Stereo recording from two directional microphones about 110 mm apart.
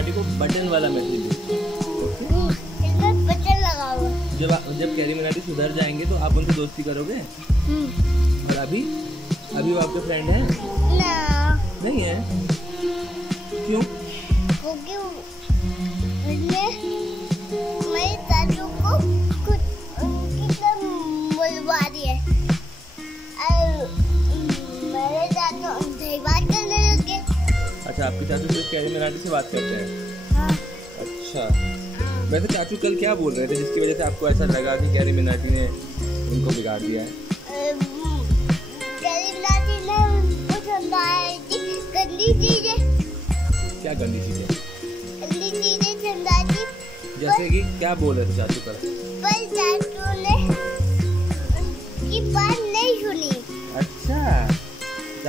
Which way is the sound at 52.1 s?
Centre (ahead or behind).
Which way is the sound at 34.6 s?
45° right (ahead or behind).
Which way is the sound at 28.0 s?
60° right (ahead or behind).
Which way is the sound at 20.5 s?
Centre (ahead or behind).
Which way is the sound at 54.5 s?
Centre (ahead or behind).